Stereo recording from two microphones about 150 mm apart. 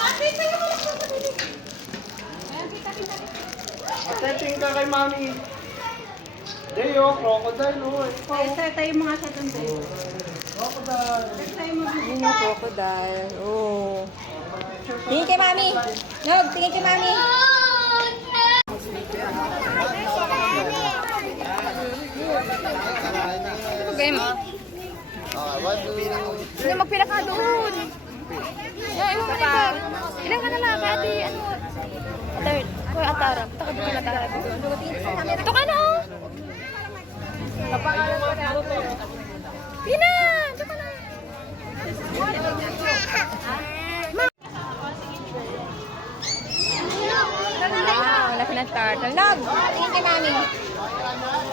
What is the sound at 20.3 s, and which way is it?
Children playing, centre (ahead or behind).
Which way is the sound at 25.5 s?
10° right (ahead or behind).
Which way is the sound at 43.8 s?
5° right (ahead or behind).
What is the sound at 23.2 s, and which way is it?
Chatter, 10° right (ahead or behind).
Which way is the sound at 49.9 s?
30° right (ahead or behind).